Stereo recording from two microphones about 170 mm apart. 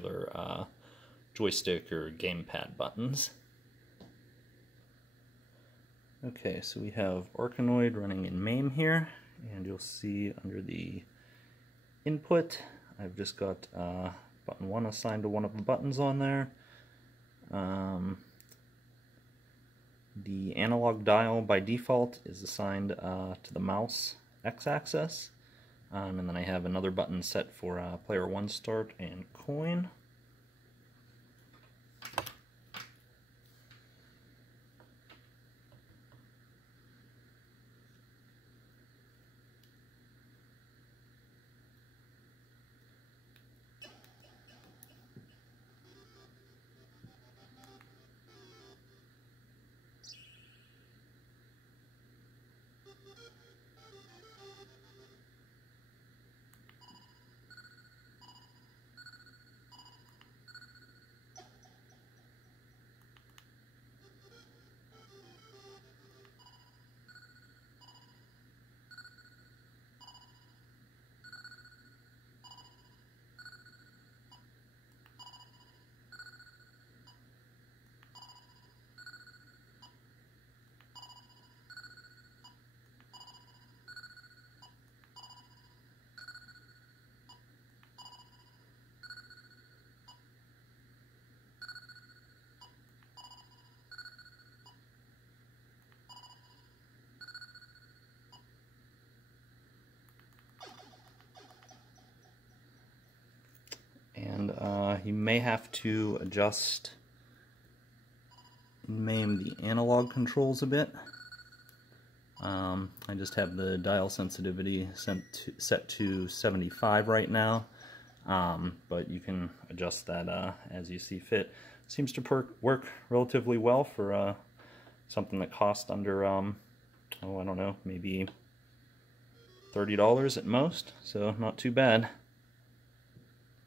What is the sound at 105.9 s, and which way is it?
Speech, 20° left (ahead or behind).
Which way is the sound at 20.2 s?
10° right (ahead or behind).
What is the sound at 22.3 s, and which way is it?
Speech, 10° right (ahead or behind).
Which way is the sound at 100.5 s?
Centre (ahead or behind).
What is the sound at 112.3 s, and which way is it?
Speech, 25° left (ahead or behind).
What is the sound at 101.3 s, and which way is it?
Turkey, centre (ahead or behind).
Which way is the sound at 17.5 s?
10° right (ahead or behind).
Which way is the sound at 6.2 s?
15° left (ahead or behind).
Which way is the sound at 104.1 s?
15° right (ahead or behind).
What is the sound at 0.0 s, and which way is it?
Speech, centre (ahead or behind).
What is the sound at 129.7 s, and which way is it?
Speech, 10° left (ahead or behind).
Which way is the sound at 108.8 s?
25° left (ahead or behind).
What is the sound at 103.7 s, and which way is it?
Computer keyboard, 10° left (ahead or behind).